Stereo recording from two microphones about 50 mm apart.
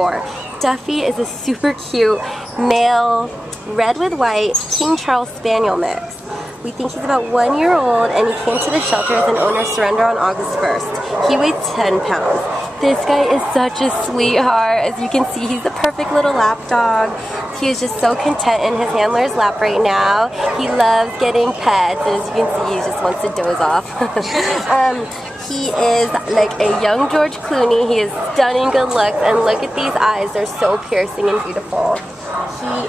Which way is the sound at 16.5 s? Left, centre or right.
Centre.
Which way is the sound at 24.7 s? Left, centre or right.
Centre.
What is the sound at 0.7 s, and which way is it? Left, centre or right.
Speech, centre.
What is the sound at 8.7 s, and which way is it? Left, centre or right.
Speech, right.